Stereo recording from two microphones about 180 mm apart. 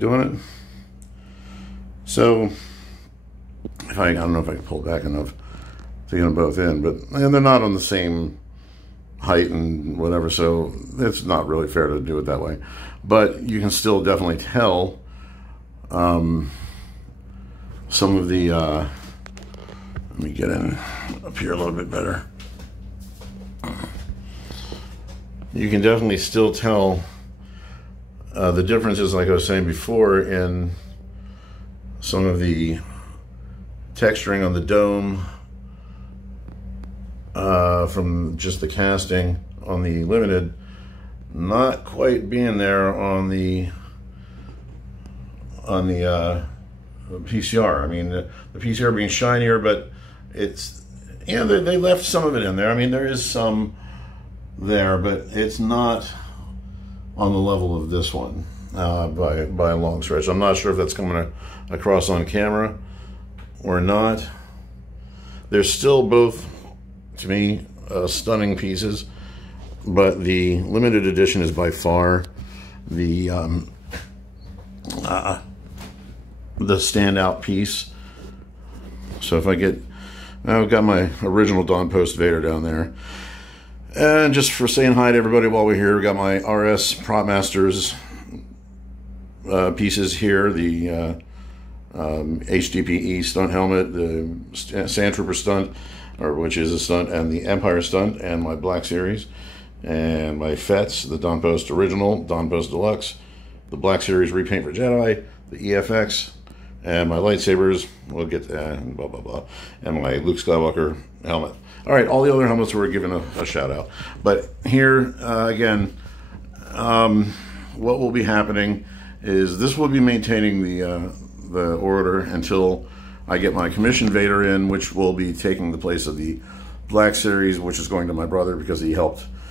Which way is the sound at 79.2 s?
5° left (ahead or behind).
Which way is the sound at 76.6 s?
20° left (ahead or behind).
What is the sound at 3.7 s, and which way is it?
Speech, 10° right (ahead or behind).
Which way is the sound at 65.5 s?
5° right (ahead or behind).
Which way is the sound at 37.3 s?
15° right (ahead or behind).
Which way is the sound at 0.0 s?
10° left (ahead or behind).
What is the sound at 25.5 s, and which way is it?
Speech, 5° right (ahead or behind).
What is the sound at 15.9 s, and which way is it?
Speech, 15° right (ahead or behind).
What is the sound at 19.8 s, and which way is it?
Speech, centre (ahead or behind).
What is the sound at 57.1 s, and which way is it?
Speech, 20° right (ahead or behind).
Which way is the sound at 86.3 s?
Centre (ahead or behind).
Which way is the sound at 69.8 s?
10° left (ahead or behind).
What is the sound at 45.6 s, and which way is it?
Speech, 5° left (ahead or behind).